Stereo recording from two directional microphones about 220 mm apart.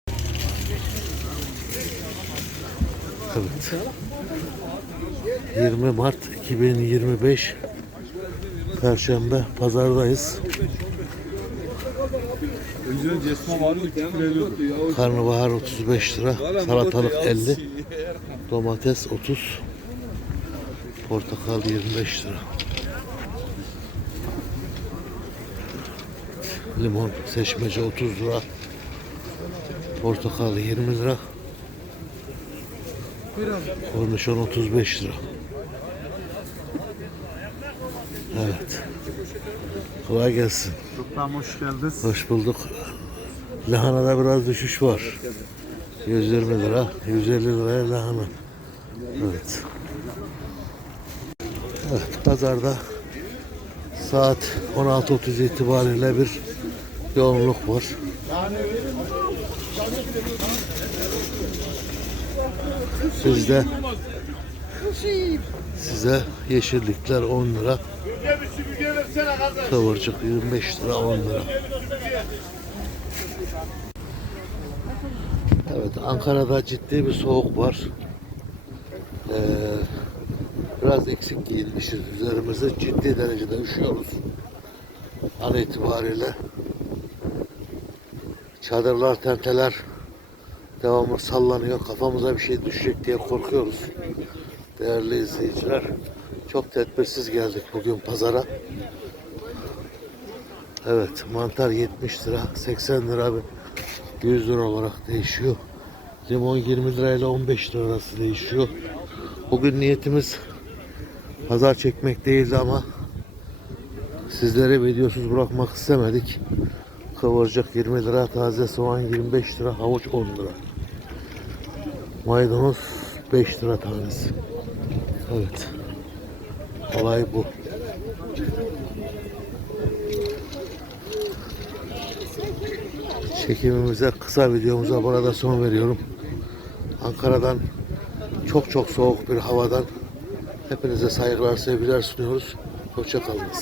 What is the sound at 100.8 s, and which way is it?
Speech, 15° right (ahead or behind).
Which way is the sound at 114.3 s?
20° right (ahead or behind).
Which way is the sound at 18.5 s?
10° left (ahead or behind).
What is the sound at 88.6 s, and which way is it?
Speech, 20° right (ahead or behind).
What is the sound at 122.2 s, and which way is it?
Speech, 15° right (ahead or behind).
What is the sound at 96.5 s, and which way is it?
Speech, 15° right (ahead or behind).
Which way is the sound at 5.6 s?
10° right (ahead or behind).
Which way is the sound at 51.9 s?
15° right (ahead or behind).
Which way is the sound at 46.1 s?
5° right (ahead or behind).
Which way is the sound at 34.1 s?
5° right (ahead or behind).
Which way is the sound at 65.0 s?
45° right (ahead or behind).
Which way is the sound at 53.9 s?
15° right (ahead or behind).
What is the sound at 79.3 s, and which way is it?
Speech, 25° right (ahead or behind).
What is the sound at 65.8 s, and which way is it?
Speech, centre (ahead or behind).